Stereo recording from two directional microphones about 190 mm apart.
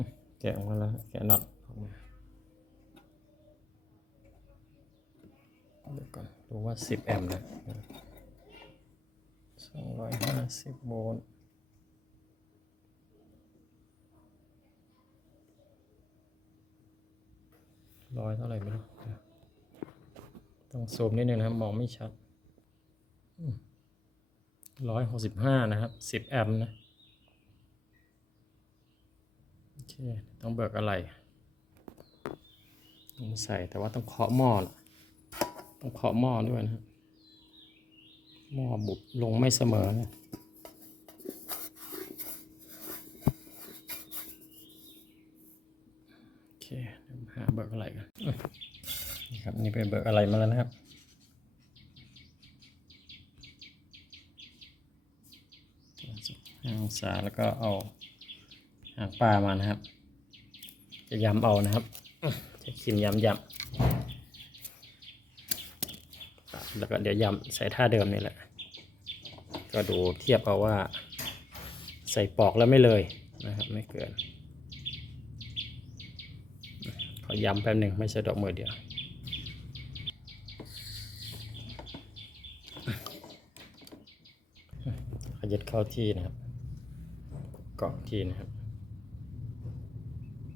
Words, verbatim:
แกะออกมาแล้วแกะน็อตออกมาดูก่อนดูว่าสิบแอมป์นะสองร้อยห้าสิบโวลต์ร้อยเท่าไหร่ไม่รู้ต้องซูมนิดนึงนะครับมองไม่ชัดร้อยหกสิบห้านะครับสิบแอมป์นะโอเคต้องเบิกอะไรต้องใส่แต่ว่าต้องเคาะหม้อต้องเคาะหม้อด้วยนะครับหม้อบุบลงไม่เสมอนะโอเคเดี๋ยวหาเบิกอะไรกันนี่ครับนี่ไปเบิกอะไรมาแล้วนะครับห้าองศาแล้วก็เอาหางปลามานะครับจะย้ำเอานะครับจะขิมย้ำย้ำแล้วก็เดี๋ยวย้ำใส่ท่าเดิมนี่แหละก็ดูเทียบเอาว่าใส่ปอกแล้วไม่เลยนะครับไม่เกินขอย้ำแป๊บหนึ่งไม่ใช่ดอกมือเดียวขยับเข้าที่นะครับเกาะที่นะครับ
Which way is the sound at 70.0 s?
10° left (ahead or behind).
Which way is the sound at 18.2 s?
Centre (ahead or behind).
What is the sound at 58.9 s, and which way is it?
Speech, centre (ahead or behind).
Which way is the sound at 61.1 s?
5° left (ahead or behind).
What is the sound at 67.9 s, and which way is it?
Speech, 10° left (ahead or behind).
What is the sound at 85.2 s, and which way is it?
Speech, 5° left (ahead or behind).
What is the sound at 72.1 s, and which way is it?
Speech, 10° left (ahead or behind).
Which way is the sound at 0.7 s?
5° right (ahead or behind).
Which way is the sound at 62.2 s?
20° left (ahead or behind).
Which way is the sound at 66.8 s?
5° left (ahead or behind).